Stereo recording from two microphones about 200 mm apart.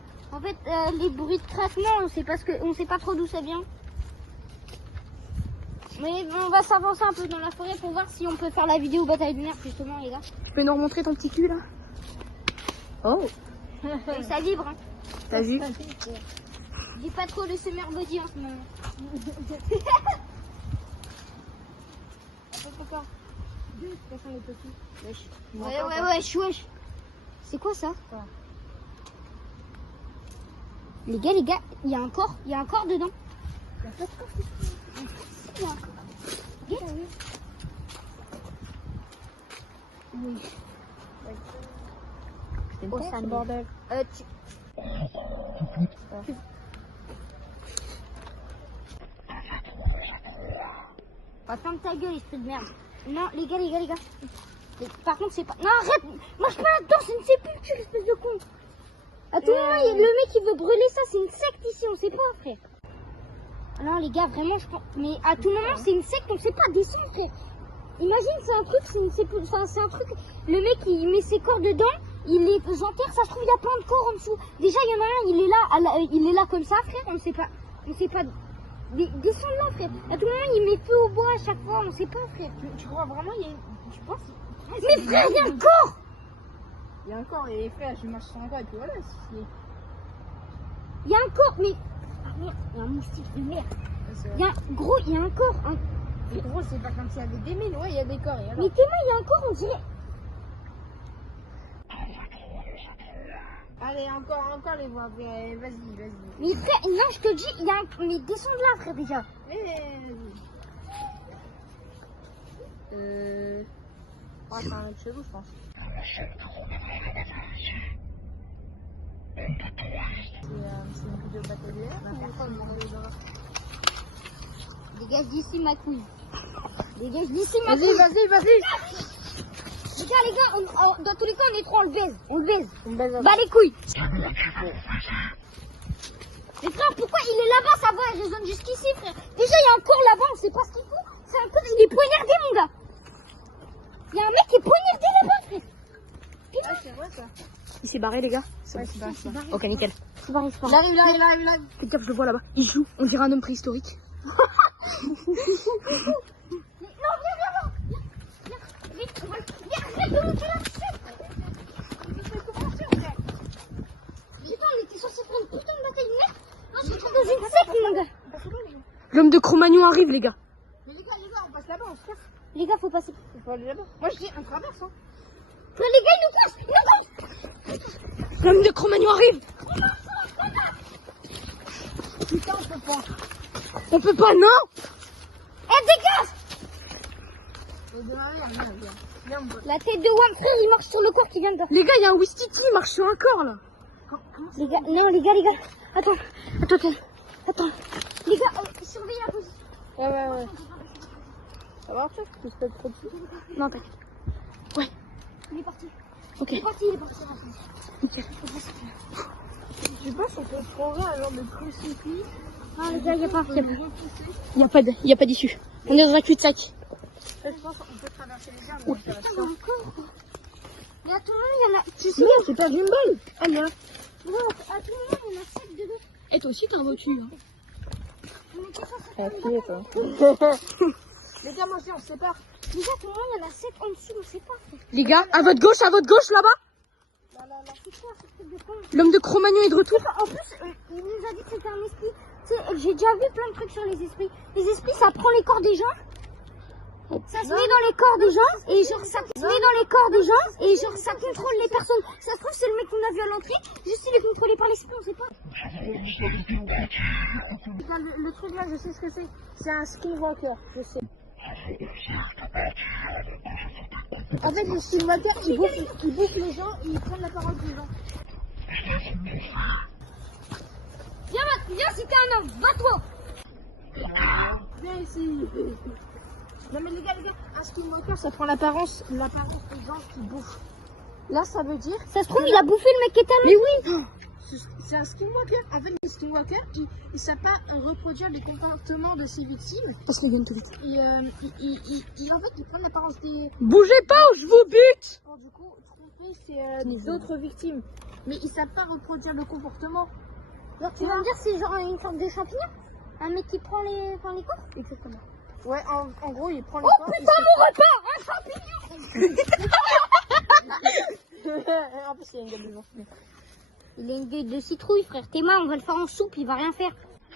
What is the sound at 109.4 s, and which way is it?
Speech, 30° left (ahead or behind).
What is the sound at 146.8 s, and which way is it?
Speech, 50° right (ahead or behind).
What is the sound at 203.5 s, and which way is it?
Speech, 10° right (ahead or behind).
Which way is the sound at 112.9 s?
50° left (ahead or behind).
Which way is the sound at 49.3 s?
40° right (ahead or behind).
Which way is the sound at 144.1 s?
45° right (ahead or behind).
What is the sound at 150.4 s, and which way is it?
Speech, centre (ahead or behind).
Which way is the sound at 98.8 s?
30° right (ahead or behind).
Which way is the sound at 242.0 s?
15° left (ahead or behind).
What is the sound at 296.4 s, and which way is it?
Speech, 35° left (ahead or behind).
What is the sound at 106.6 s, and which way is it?
Speech, 50° right (ahead or behind).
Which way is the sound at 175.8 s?
45° left (ahead or behind).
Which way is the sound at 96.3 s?
Centre (ahead or behind).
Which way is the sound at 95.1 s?
50° right (ahead or behind).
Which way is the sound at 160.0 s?
Centre (ahead or behind).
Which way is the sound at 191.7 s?
10° right (ahead or behind).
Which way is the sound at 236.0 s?
Centre (ahead or behind).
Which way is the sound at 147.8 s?
10° right (ahead or behind).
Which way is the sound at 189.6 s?
40° right (ahead or behind).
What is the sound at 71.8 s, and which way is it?
Speech, centre (ahead or behind).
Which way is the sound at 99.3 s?
50° right (ahead or behind).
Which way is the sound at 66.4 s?
50° right (ahead or behind).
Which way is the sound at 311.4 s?
35° right (ahead or behind).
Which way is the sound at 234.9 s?
15° right (ahead or behind).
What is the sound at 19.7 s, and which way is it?
Speech, centre (ahead or behind).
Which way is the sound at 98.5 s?
50° right (ahead or behind).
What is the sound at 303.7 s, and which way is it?
A woman's voice, 30° right (ahead or behind).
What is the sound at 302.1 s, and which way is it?
Speech, 15° right (ahead or behind).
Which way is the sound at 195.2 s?
35° right (ahead or behind).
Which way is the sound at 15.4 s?
10° right (ahead or behind).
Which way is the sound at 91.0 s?
50° right (ahead or behind).